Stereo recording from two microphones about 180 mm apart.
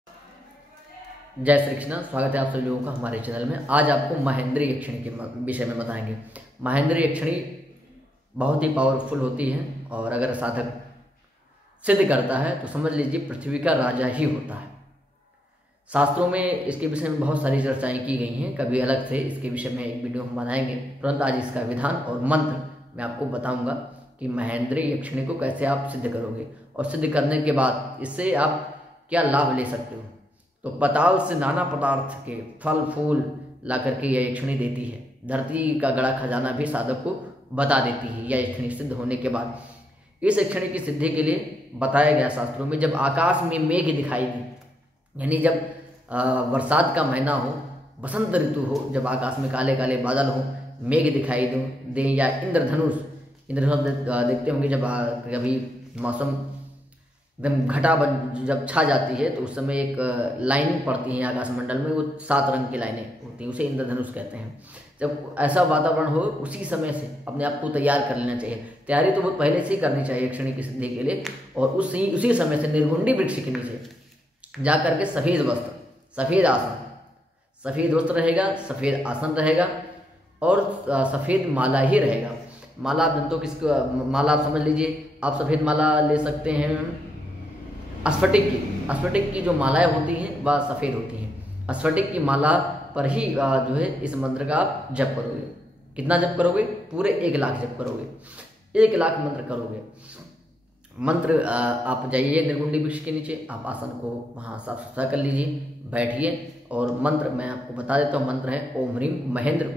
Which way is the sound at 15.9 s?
5° right (ahead or behind).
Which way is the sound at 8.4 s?
5° right (ahead or behind).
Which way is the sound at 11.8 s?
10° right (ahead or behind).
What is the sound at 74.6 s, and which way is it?
A man's voice, 5° right (ahead or behind).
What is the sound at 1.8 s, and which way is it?
Speech, 10° right (ahead or behind).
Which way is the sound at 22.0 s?
10° right (ahead or behind).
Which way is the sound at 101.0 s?
5° right (ahead or behind).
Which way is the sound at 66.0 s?
5° right (ahead or behind).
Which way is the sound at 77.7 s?
5° right (ahead or behind).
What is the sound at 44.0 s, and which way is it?
A man's voice, 10° right (ahead or behind).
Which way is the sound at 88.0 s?
5° right (ahead or behind).